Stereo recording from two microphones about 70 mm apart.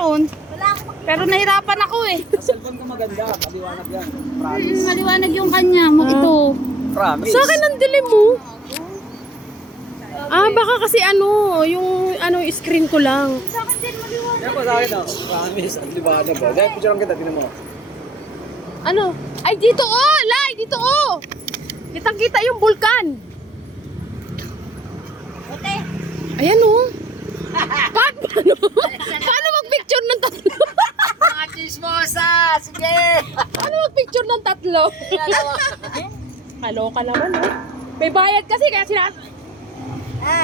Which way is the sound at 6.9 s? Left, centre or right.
Centre.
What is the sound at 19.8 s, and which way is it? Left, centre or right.
Speech, left.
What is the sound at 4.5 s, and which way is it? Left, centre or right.
Speech, left.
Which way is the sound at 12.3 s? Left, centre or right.
Centre.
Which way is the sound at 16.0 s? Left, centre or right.
Right.